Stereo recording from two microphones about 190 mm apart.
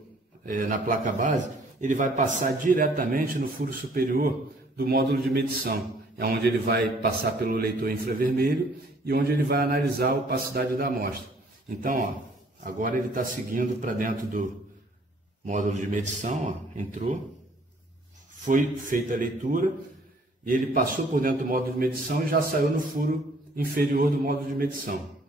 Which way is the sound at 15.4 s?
40° right (ahead or behind).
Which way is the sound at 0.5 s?
45° right (ahead or behind).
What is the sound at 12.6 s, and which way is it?
A man's voice, 45° right (ahead or behind).